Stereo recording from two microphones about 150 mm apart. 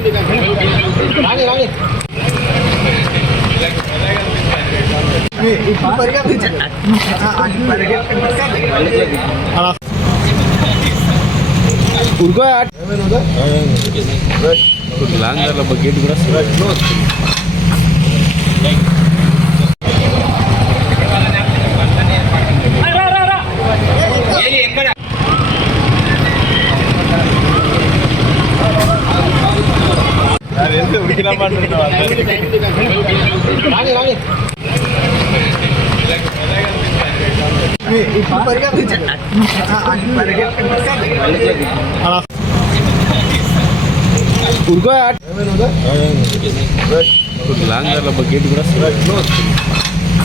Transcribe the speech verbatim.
రాని రాని उनको यार गेट కూడా ఉడికినా రాని రాని उनको यार गेट కూడా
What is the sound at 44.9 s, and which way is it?
Speech, 35° right (ahead or behind).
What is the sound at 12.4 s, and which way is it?
Speech, 35° right (ahead or behind).